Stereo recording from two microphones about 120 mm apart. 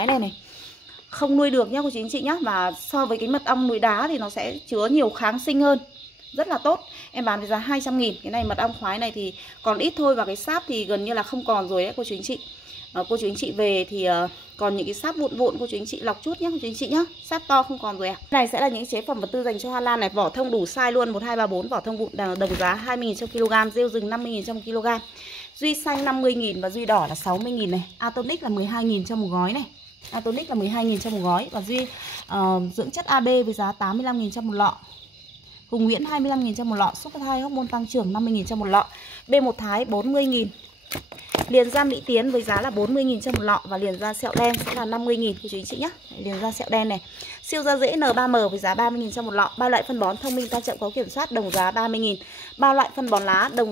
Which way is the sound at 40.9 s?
45° right (ahead or behind).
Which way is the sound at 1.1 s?
15° left (ahead or behind).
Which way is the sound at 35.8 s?
30° left (ahead or behind).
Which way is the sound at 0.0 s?
35° left (ahead or behind).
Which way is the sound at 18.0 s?
15° left (ahead or behind).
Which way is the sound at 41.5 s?
20° left (ahead or behind).